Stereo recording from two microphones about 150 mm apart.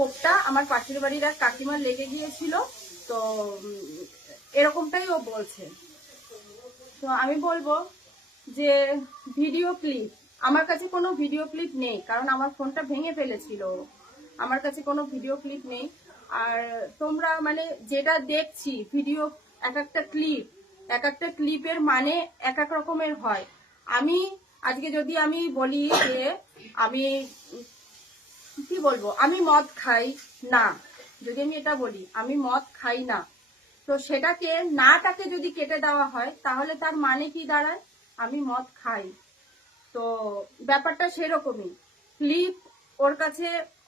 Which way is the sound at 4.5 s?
20° left (ahead or behind).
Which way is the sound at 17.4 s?
20° left (ahead or behind).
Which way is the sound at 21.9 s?
20° left (ahead or behind).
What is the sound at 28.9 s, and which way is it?
A woman's voice, 20° left (ahead or behind).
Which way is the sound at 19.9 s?
25° left (ahead or behind).